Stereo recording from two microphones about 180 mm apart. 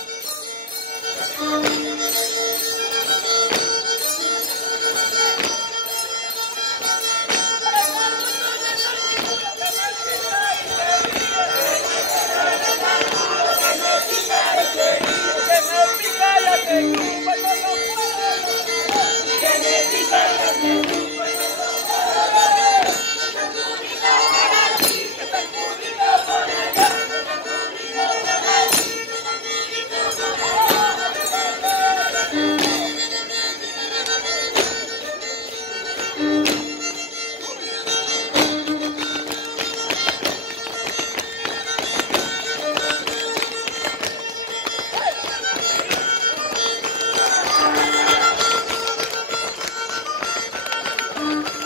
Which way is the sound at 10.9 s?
20° right (ahead or behind).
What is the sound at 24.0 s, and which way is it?
Music, 35° right (ahead or behind).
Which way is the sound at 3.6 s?
45° right (ahead or behind).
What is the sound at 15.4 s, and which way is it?
Music, 15° right (ahead or behind).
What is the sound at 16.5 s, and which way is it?
Music, 40° right (ahead or behind).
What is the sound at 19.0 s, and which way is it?
Music, 35° right (ahead or behind).